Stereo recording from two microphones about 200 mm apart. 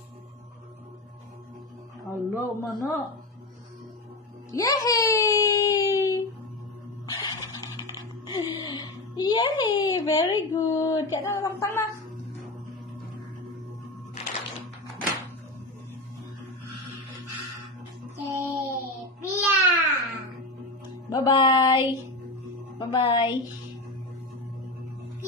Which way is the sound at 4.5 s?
15° left (ahead or behind).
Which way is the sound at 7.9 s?
20° left (ahead or behind).